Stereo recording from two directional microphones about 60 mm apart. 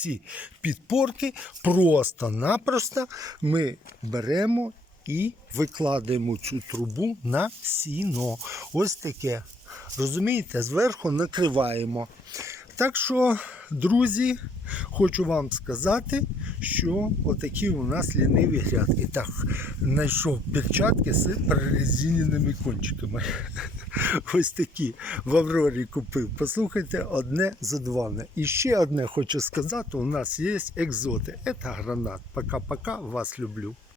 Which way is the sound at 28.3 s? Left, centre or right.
Right.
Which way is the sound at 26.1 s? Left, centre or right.
Right.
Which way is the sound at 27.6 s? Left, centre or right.
Right.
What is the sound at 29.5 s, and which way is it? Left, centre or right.
Speech, centre.